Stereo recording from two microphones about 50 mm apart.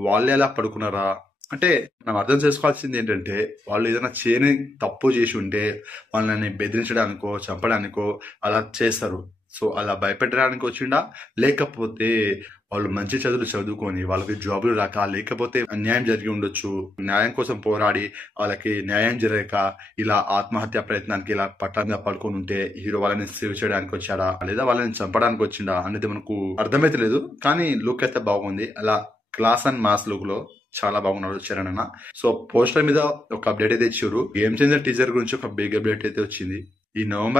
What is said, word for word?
వాళ్ళు ఎలా పడుకున్నారా అంటే మనం అర్థం చేసుకోవాల్సింది ఏంటంటే వాళ్ళు ఏదైనా చేయని తప్పు చేసి ఉంటే వాళ్ళని బెదిరించడానికో చంపడానికో అలా చేస్తారు. సో అలా భయపెట్టడానికి వచ్చిండా, లేకపోతే వాళ్ళు మంచి చదువులు చదువుకొని వాళ్ళకి జాబులు రాక, లేకపోతే అన్యాయం జరిగి ఉండొచ్చు, న్యాయం కోసం పోరాడి వాళ్ళకి న్యాయం జరగక ఇలా ఆత్మహత్య ప్రయత్నానికి ఇలా పట్టాన్ని పడుకొని ఉంటే హీరో వాళ్ళని సేవ్ చేయడానికి వచ్చాడా లేదా వాళ్ళని చంపడానికి వచ్చిండా అనేది మనకు అర్థమైతే లేదు. కానీ లుక్ అయితే బాగుంది. అలా క్లాస్ అండ్ మాస్ లుక్ లో చాలా బాగున్నాడు చరణ్ అన్న. సో పోస్టర్ మీద ఒక అప్డేట్ అయితే ఇచ్చారు. గేమ్ చేంజర్ టీజర్ గురించి ఒక బిగ్ అప్డేట్ అయితే వచ్చింది. ఈ నవంబర్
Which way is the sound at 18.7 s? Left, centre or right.
Right.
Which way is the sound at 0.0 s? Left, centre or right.
Right.